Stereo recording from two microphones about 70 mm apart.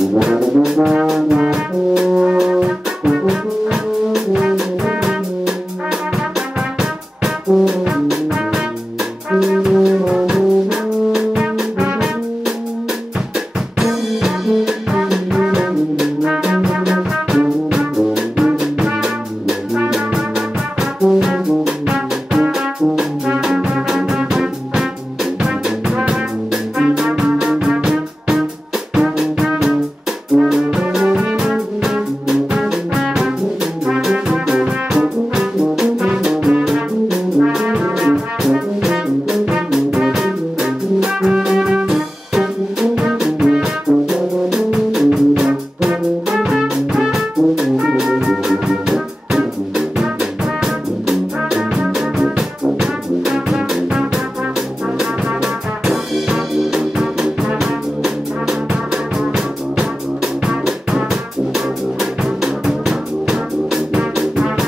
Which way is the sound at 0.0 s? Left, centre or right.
Centre.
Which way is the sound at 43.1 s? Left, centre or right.
Centre.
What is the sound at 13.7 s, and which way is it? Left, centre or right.
Music, centre.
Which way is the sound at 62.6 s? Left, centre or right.
Centre.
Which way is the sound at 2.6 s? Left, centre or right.
Centre.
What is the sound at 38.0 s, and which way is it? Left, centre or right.
Music, centre.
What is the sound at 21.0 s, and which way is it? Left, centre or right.
Brass instrument, centre.